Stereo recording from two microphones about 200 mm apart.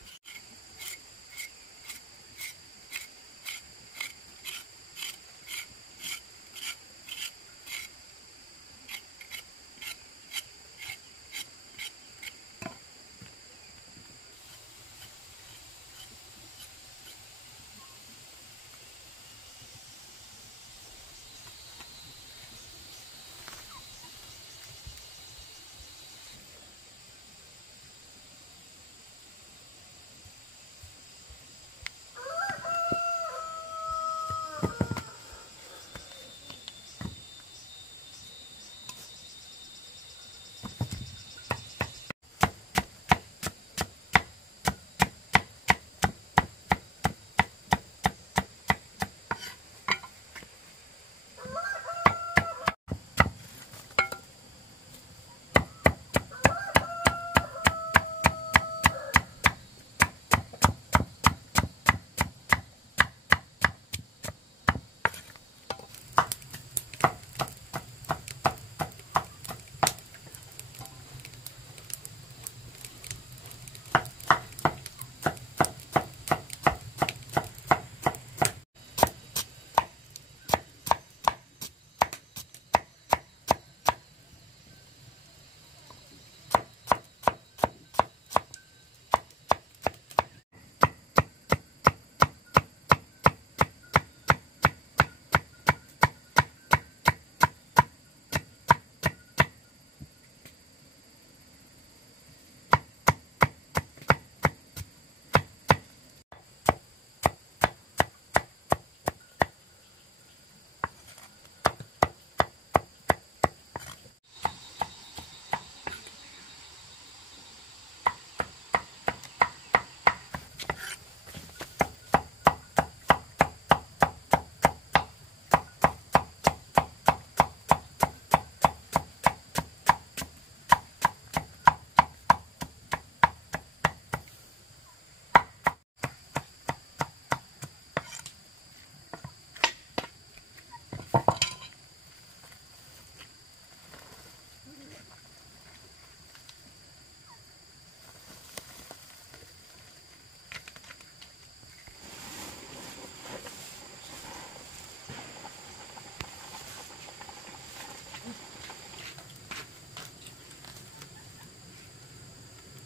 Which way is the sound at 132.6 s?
Centre (ahead or behind).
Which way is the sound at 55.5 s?
10° left (ahead or behind).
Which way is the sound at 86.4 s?
15° left (ahead or behind).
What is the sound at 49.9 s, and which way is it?
Tick-tock, 5° left (ahead or behind).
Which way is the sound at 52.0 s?
Centre (ahead or behind).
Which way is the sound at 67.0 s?
5° left (ahead or behind).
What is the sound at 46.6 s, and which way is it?
Chopping, centre (ahead or behind).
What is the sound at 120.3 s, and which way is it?
Chopping, centre (ahead or behind).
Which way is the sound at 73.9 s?
10° left (ahead or behind).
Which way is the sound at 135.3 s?
Centre (ahead or behind).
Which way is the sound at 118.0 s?
30° right (ahead or behind).